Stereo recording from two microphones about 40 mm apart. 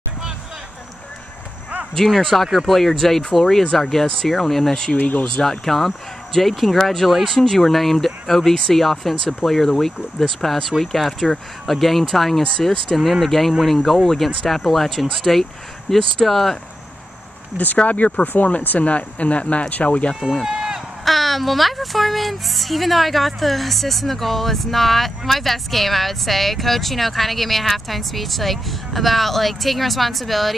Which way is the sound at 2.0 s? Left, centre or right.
Centre.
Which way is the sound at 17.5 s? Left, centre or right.
Left.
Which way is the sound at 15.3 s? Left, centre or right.
Centre.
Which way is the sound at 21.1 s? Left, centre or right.
Centre.